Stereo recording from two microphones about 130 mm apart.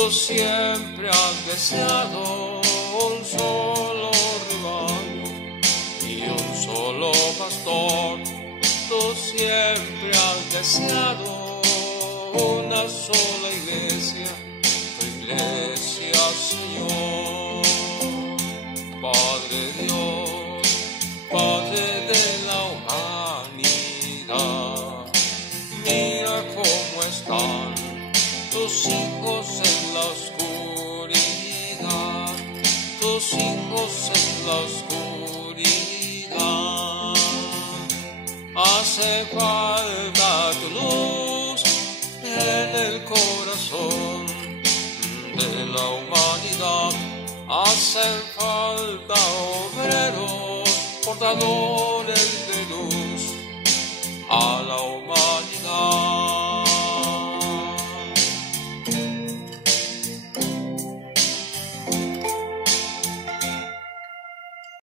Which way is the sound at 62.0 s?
40° right (ahead or behind).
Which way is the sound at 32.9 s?
65° left (ahead or behind).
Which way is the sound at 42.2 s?
50° left (ahead or behind).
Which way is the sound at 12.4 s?
65° left (ahead or behind).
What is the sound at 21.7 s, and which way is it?
Music, 55° left (ahead or behind).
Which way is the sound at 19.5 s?
60° left (ahead or behind).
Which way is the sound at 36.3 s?
60° left (ahead or behind).